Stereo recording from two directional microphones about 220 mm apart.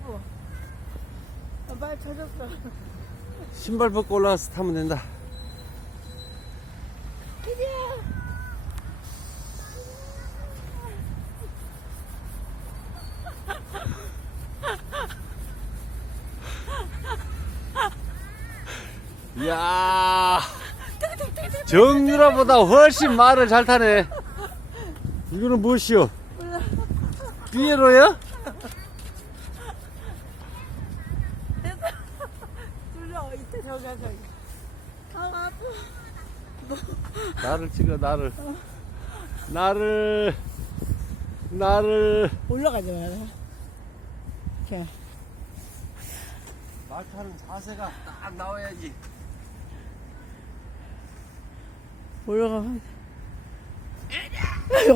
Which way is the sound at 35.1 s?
55° left (ahead or behind).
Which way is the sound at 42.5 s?
30° left (ahead or behind).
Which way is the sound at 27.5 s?
10° left (ahead or behind).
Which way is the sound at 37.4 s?
5° right (ahead or behind).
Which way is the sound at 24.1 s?
20° left (ahead or behind).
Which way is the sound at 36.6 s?
50° left (ahead or behind).